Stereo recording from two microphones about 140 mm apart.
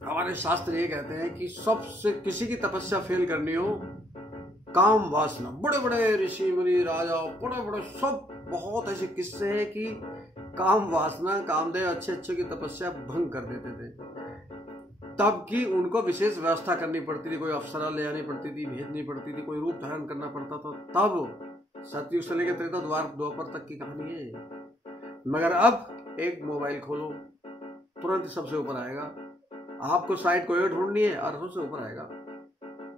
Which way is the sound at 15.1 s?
10° right (ahead or behind).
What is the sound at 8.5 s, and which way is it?
Speech, 15° right (ahead or behind).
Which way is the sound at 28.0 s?
10° right (ahead or behind).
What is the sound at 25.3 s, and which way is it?
A man's voice, 10° right (ahead or behind).